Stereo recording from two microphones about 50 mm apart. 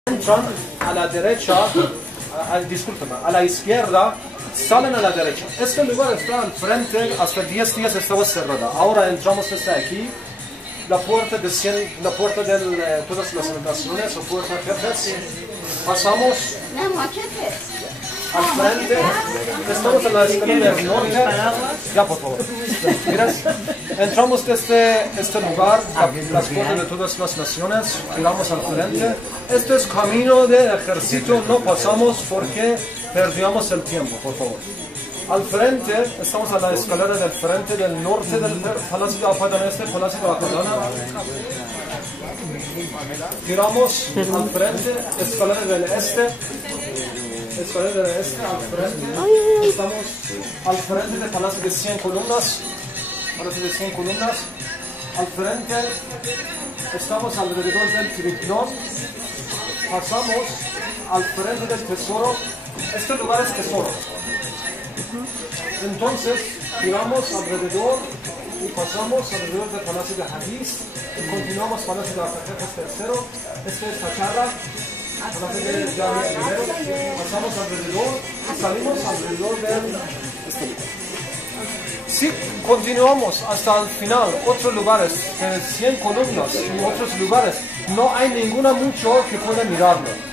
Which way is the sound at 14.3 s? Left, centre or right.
Centre.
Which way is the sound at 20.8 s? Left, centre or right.
Right.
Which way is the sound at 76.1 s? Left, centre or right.
Right.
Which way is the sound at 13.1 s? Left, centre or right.
Centre.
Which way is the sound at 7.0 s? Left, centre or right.
Left.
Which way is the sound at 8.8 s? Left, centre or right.
Centre.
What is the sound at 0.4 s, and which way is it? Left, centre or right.
Speech, left.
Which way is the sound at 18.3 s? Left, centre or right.
Centre.